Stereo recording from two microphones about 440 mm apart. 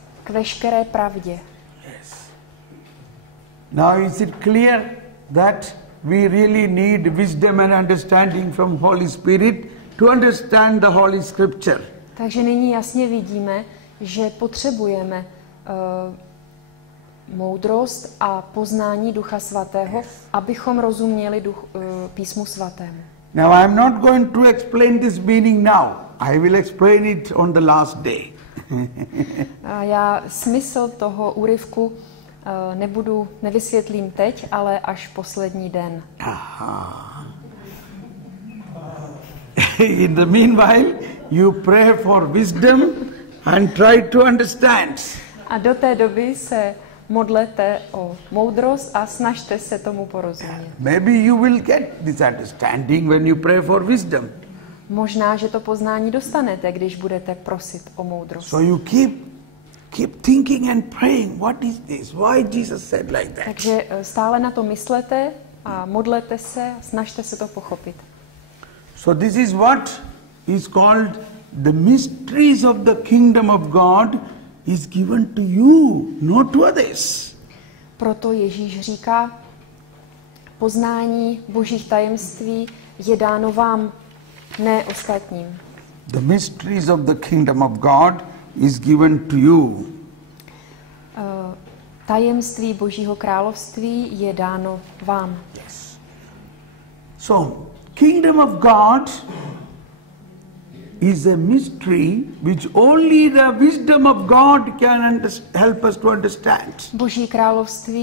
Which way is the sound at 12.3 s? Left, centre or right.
Left.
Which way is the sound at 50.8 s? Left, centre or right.
Right.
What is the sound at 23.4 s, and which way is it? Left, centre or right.
A man's voice, right.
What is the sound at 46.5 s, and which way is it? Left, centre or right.
A woman's voice, left.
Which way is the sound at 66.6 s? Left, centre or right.
Left.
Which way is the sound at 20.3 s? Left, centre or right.
Left.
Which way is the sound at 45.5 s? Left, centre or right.
Left.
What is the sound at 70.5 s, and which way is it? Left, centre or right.
A woman's voice, right.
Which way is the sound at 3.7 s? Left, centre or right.
Right.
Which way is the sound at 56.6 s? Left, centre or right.
Left.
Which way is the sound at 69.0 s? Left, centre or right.
Right.